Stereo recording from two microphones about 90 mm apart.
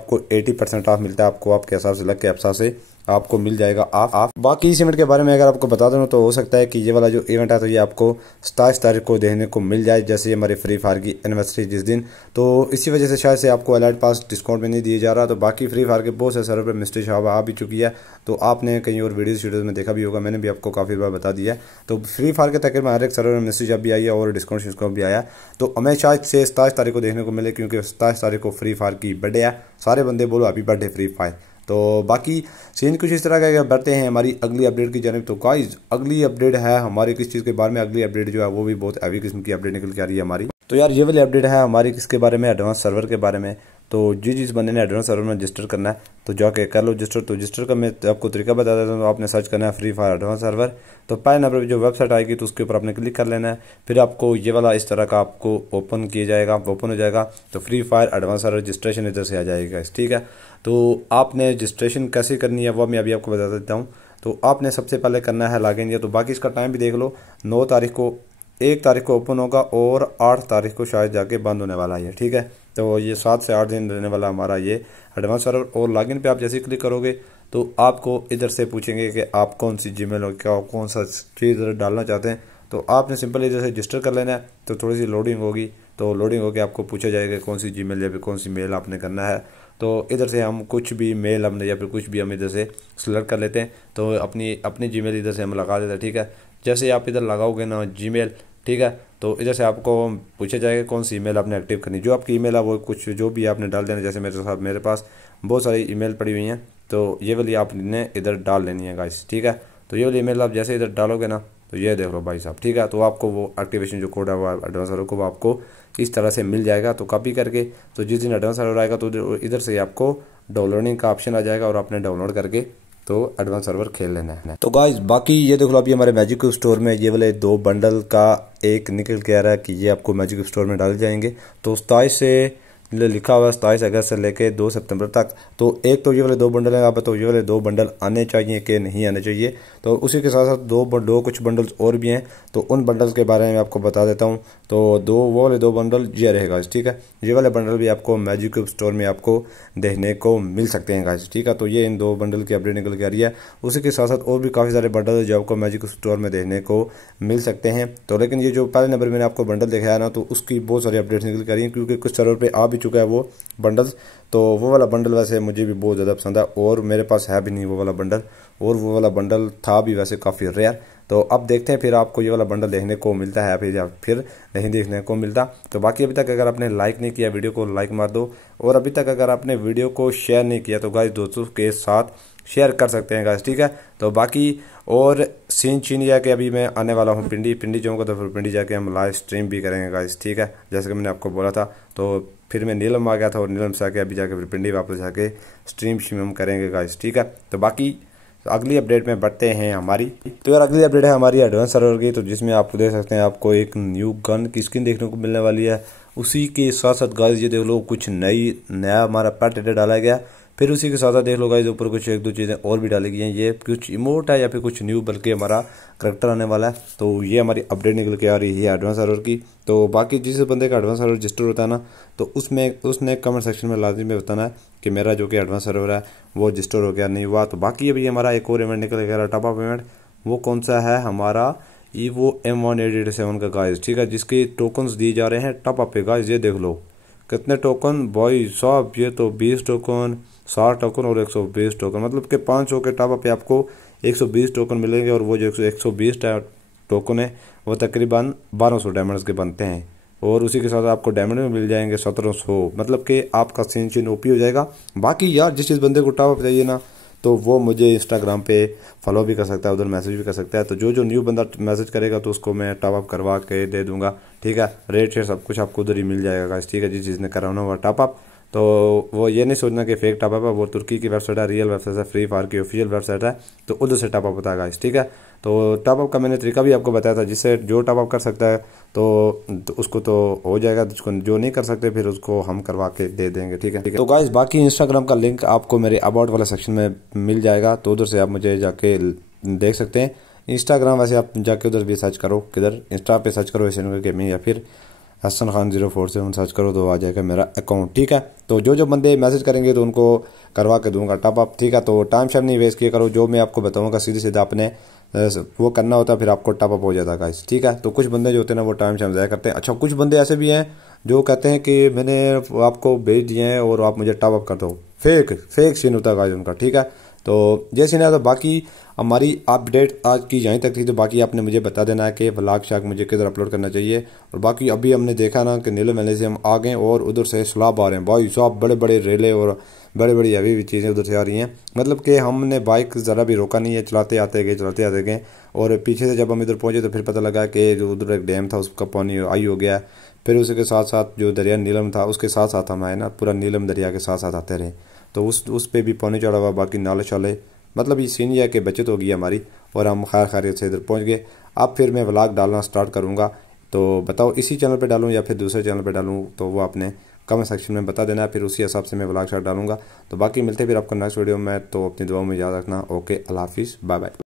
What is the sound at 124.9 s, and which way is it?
Speech, 90° left.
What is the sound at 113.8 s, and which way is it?
Speech, 25° left (ahead or behind).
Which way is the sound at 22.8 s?
35° left (ahead or behind).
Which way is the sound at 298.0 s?
75° left (ahead or behind).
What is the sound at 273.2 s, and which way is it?
Speech, 25° left (ahead or behind).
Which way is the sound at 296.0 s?
65° left (ahead or behind).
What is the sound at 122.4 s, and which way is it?
Speech, 55° left (ahead or behind).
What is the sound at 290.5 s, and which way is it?
Speech, 45° left (ahead or behind).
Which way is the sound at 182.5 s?
30° left (ahead or behind).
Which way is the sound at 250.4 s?
20° left (ahead or behind).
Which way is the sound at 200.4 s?
50° left (ahead or behind).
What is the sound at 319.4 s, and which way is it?
A man's voice, 85° left.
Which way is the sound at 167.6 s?
30° left (ahead or behind).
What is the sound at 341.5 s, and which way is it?
Speech, 50° left (ahead or behind).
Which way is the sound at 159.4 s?
40° left (ahead or behind).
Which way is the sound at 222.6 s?
65° left (ahead or behind).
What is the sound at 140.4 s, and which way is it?
Speech, 40° left (ahead or behind).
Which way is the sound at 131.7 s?
25° left (ahead or behind).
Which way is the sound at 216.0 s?
35° left (ahead or behind).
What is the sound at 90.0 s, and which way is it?
Speech, 25° left (ahead or behind).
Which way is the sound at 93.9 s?
5° left (ahead or behind).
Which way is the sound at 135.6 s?
55° left (ahead or behind).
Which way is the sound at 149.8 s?
30° left (ahead or behind).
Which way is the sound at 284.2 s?
90° left.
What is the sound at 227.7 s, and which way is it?
Speech, 30° left (ahead or behind).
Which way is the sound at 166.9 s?
50° left (ahead or behind).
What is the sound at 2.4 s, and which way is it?
Speech, 70° left (ahead or behind).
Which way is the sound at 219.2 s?
65° left (ahead or behind).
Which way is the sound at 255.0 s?
55° left (ahead or behind).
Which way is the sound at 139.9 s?
65° left (ahead or behind).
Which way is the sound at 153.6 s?
40° left (ahead or behind).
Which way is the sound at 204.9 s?
25° left (ahead or behind).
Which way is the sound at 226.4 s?
45° left (ahead or behind).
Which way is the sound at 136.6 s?
35° left (ahead or behind).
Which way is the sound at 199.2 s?
35° left (ahead or behind).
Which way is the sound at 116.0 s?
30° left (ahead or behind).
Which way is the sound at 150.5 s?
45° left (ahead or behind).